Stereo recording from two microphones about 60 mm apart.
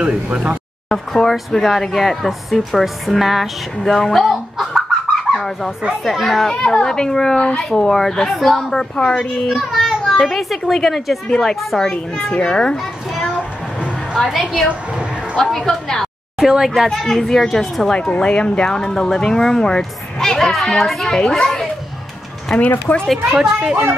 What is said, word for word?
Of course, we gotta get the Super Smash going. Tara's also setting up the living room for the slumber party. They're basically gonna just be like sardines here. Alright, thank you. Watch me cook now. I feel like that's easier just to like lay them down in the living room where it's there's more space. I mean, of course they could fit in the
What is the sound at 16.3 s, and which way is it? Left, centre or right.
A woman's voice, centre.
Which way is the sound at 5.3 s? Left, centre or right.
Centre.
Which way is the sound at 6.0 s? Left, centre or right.
Centre.